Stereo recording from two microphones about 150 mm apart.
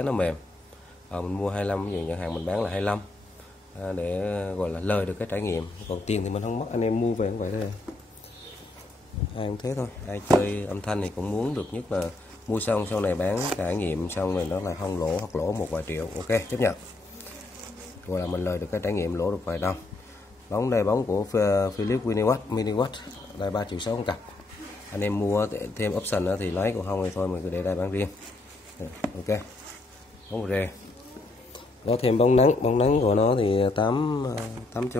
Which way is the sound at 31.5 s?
40° left (ahead or behind).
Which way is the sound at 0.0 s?
5° left (ahead or behind).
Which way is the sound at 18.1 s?
20° left (ahead or behind).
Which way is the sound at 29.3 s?
20° left (ahead or behind).